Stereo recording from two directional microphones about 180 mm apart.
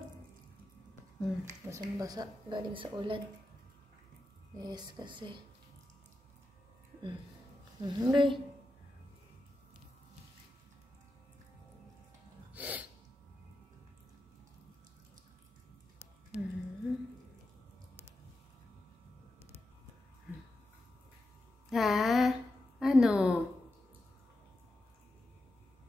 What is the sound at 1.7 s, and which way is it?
A woman's voice, 20° right (ahead or behind).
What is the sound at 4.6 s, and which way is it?
A woman's voice, 20° right (ahead or behind).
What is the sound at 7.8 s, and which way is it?
A woman's voice, 25° right (ahead or behind).